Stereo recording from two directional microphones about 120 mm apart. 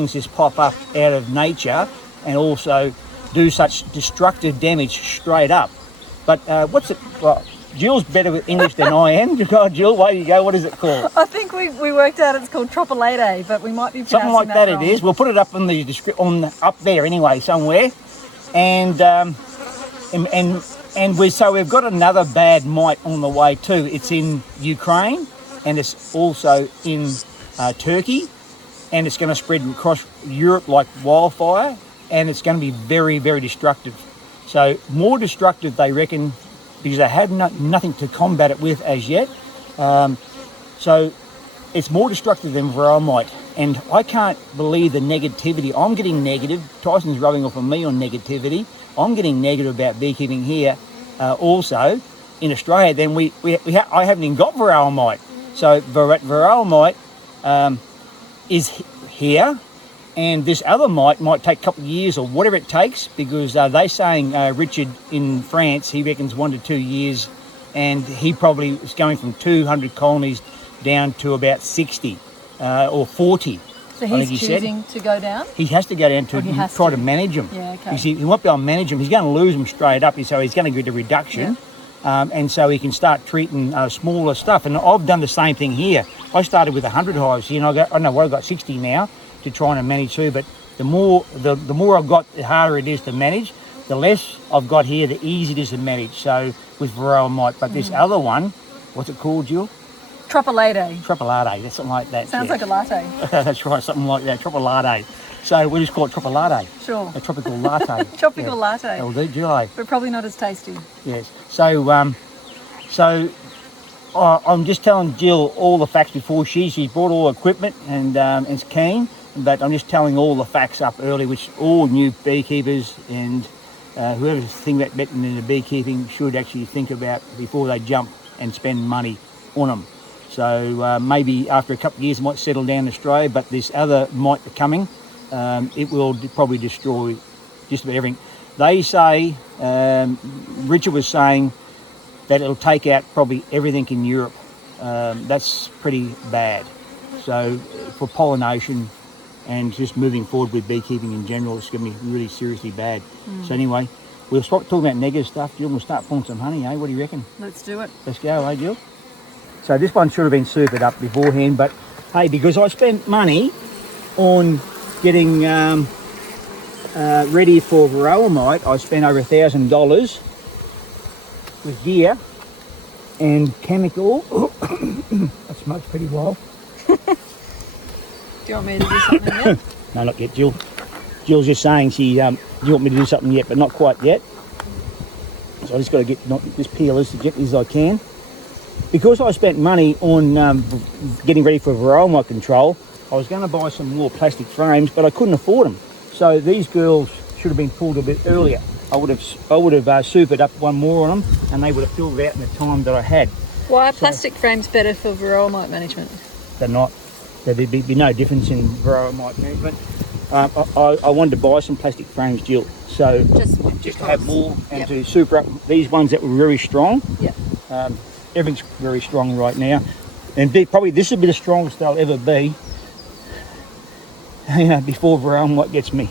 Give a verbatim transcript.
Things pop up out of nature and also do such destructive damage straight up. But uh, what's it? Well, Jill's better with English than I am. Jill, way you go. What is it called? I think we, we worked out it's called tropolade, but we might be pronouncing something like that. that it is. We'll put it up on the descri- on the, up there anyway somewhere, and um, and and, and we so we've got another bad mite on the way too. It's in Ukraine and it's also in uh, Turkey, and it's going to spread across Europe like wildfire, and it's going to be very very destructive. So more destructive, they reckon, because they have no, nothing to combat it with as yet. Um, so it's more destructive than varroa mite. And I can't believe the negativity. I'm getting negative. Tyson's rubbing off on me on negativity. I'm getting negative about beekeeping here uh, also in Australia. Then we, we, we ha- I haven't even got varroa mite. So var- varroa mite um, is h- here. And this other mite might take a couple of years or whatever it takes, because uh, they're saying uh, Richard in France, he reckons one to two years, and he probably is going from two hundred colonies down to about sixty uh, or forty. So he's he choosing said. to go down? He has to go down to try to. to manage them. Yeah, okay. He, he won't be able to manage them. He's going to lose them straight up, so he's going to get a reduction. Yeah. Um, and so he can start treating uh, smaller stuff. And I've done the same thing here. I started with one hundred hives here, and I, got, I know I've got sixty now to try and manage too, but the more the, the more I've got, the harder it is to manage. The less I've got here, the easier it is to manage. So with varroa mite, but mm. this other one, what's it called, Jill? Tropolade. Tropolade, that's something like that. Sounds yeah. like a latte. That's right, something like that, tropolade. So we just call it tropolade. Sure. A tropical latte. Tropical yeah. latte. That will do, Jill. But probably not as tasty. Yes. So, um, so uh, I'm just telling Jill all the facts before she she bought all the equipment and um, and is keen. But I'm just telling all the facts up early, which all new beekeepers and uh, whoever's thinking about getting into beekeeping should actually think about before they jump and spend money on them. So uh, maybe after a couple of years it might settle down in Australia, but this other mite coming, um, it will probably destroy just about everything. They say, um, Richard was saying that it'll take out probably everything in Europe. Um, that's pretty bad. So for pollination, and just moving forward with beekeeping in general, it's going to be really seriously bad. Mm. So anyway, we'll stop talking about negative stuff, Jill, and we'll start pulling some honey, eh? What do you reckon? Let's do it. Let's go, eh, Jill? So this one should have been supered up beforehand, but hey, because I spent money on getting um, uh, ready for varroa mite, I spent over a thousand dollars with gear and chemical. That smokes pretty well. Do you want me to do something yet? No, not yet, Jill. Jill's just saying she, um, do you want me to do something yet, but not quite yet. So I just got to get, not just peel as gently as I can. Because I spent money on um, getting ready for varroa mite control, I was going to buy some more plastic frames, but I couldn't afford them. So these girls should have been pulled a bit earlier. I would have, I would have uh, supered up one more on them, and they would have filled it out in the time that I had. Why are so, plastic frames better for varroa mite management? They're not. There'd be, be no difference in varroa mite management. Um, I, I wanted to buy some plastic frames, Jill, so just, just to have more and yep. to super up these ones that were very strong. Yeah. Um, everything's very strong right now, and probably this will be the strongest they'll ever be. You know, before varroa mite gets me.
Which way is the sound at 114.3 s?
50° left (ahead or behind).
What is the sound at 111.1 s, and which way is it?
Speech, 50° left (ahead or behind).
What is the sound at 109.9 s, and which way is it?
Speech, 10° left (ahead or behind).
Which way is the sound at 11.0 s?
15° left (ahead or behind).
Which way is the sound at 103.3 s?
60° left (ahead or behind).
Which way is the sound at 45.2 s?
55° left (ahead or behind).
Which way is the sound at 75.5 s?
55° left (ahead or behind).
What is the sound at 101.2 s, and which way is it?
Speech, 45° left (ahead or behind).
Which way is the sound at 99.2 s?
30° left (ahead or behind).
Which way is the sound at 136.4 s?
50° left (ahead or behind).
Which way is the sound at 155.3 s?
40° left (ahead or behind).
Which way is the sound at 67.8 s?
55° left (ahead or behind).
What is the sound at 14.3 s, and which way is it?
Speech, 60° left (ahead or behind).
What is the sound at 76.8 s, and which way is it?
Speech, 55° left (ahead or behind).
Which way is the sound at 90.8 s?
50° left (ahead or behind).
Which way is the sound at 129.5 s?
40° left (ahead or behind).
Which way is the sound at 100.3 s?
Centre (ahead or behind).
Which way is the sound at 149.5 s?
55° left (ahead or behind).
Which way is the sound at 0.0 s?
55° left (ahead or behind).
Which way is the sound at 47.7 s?
55° left (ahead or behind).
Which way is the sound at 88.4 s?
50° left (ahead or behind).